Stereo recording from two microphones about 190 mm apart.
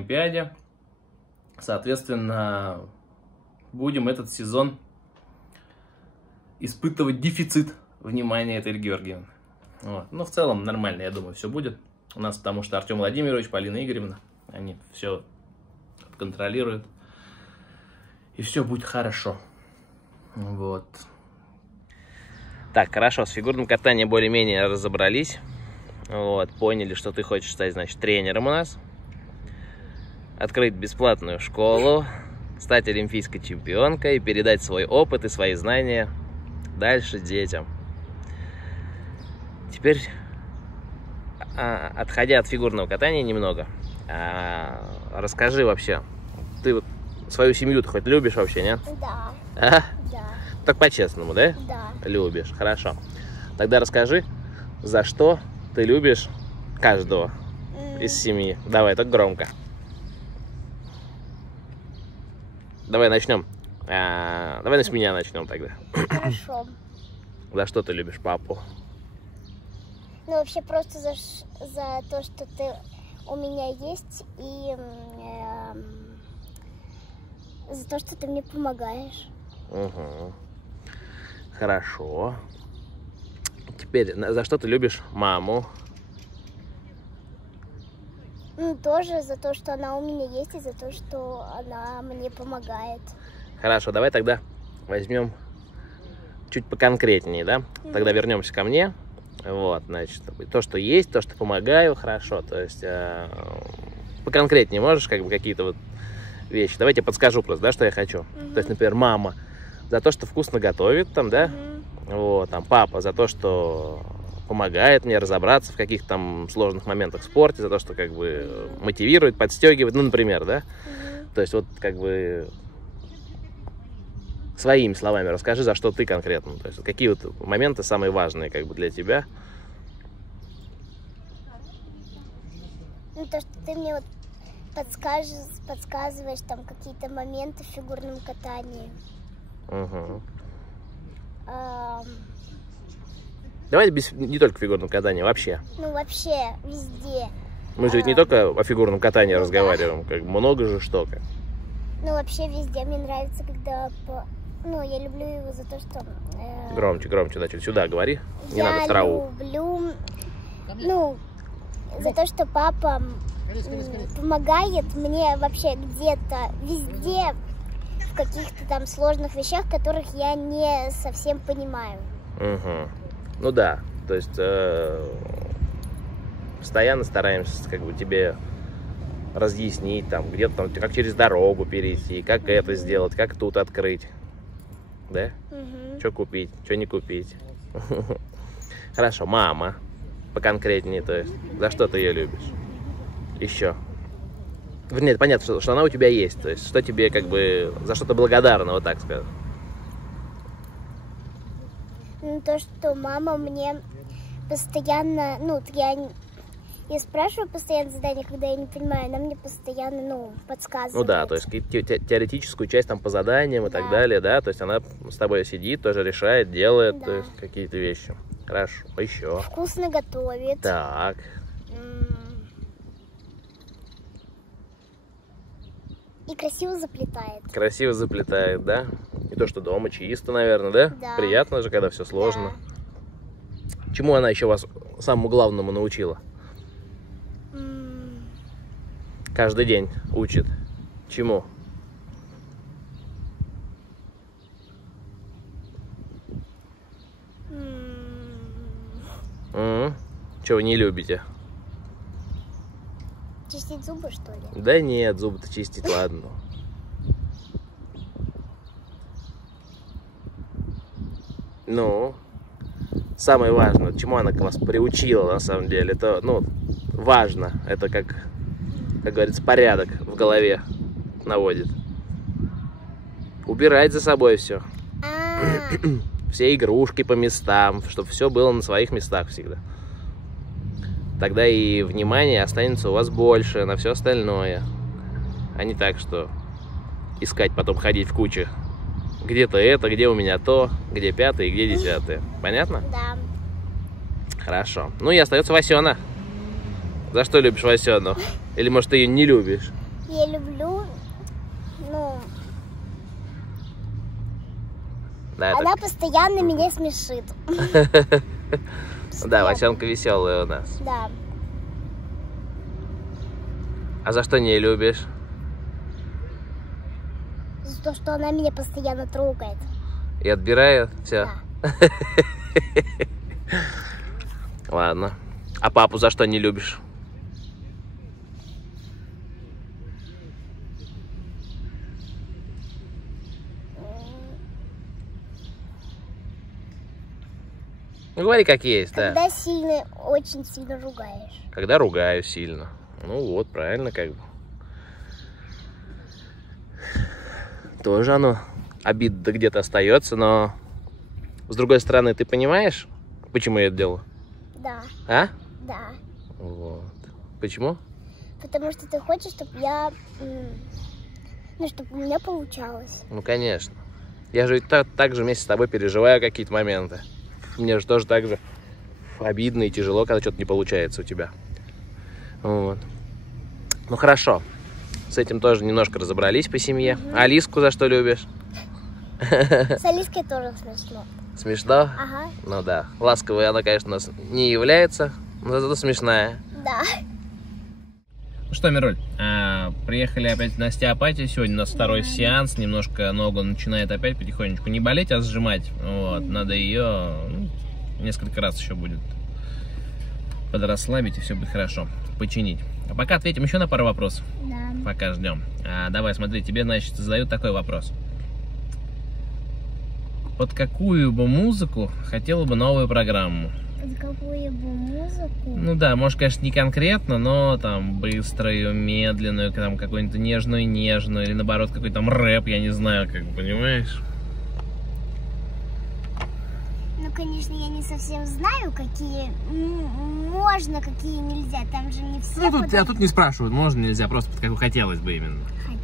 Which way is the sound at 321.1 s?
10° right (ahead or behind).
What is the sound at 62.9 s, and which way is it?
A woman's voice, 10° right (ahead or behind).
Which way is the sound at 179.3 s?
10° right (ahead or behind).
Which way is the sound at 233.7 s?
5° right (ahead or behind).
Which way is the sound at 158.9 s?
15° right (ahead or behind).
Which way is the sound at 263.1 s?
15° right (ahead or behind).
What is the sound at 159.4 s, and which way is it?
A woman's voice, centre (ahead or behind).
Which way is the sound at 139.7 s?
10° right (ahead or behind).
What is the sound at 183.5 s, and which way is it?
Speech, 15° right (ahead or behind).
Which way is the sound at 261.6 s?
15° right (ahead or behind).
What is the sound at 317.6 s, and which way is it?
Speech, 5° right (ahead or behind).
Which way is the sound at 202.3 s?
5° right (ahead or behind).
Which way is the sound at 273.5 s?
10° right (ahead or behind).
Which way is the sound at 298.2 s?
10° right (ahead or behind).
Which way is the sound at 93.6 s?
10° right (ahead or behind).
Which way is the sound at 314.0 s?
10° right (ahead or behind).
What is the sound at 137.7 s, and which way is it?
A woman's voice, 5° right (ahead or behind).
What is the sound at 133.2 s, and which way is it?
Speech, 5° right (ahead or behind).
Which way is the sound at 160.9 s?
10° right (ahead or behind).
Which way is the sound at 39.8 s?
Centre (ahead or behind).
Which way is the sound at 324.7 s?
5° right (ahead or behind).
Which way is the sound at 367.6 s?
10° right (ahead or behind).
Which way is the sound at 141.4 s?
10° right (ahead or behind).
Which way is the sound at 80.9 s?
10° right (ahead or behind).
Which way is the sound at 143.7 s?
15° right (ahead or behind).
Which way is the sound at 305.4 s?
10° right (ahead or behind).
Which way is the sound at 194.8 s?
10° right (ahead or behind).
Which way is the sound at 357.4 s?
5° right (ahead or behind).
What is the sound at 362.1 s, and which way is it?
A woman's voice, 10° right (ahead or behind).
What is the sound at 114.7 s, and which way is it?
Speech, 15° right (ahead or behind).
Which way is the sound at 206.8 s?
10° right (ahead or behind).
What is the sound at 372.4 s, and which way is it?
A woman's voice, 5° right (ahead or behind).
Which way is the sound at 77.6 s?
5° right (ahead or behind).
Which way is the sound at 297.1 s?
10° right (ahead or behind).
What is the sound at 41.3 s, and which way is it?
Speech, centre (ahead or behind).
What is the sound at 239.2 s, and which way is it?
Speech, 15° right (ahead or behind).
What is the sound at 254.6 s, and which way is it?
Speech, 15° right (ahead or behind).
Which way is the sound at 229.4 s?
10° right (ahead or behind).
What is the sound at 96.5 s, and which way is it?
Speech, 10° right (ahead or behind).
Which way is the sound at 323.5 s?
15° right (ahead or behind).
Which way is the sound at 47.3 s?
10° right (ahead or behind).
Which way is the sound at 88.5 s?
5° right (ahead or behind).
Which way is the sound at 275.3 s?
5° right (ahead or behind).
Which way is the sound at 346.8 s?
15° right (ahead or behind).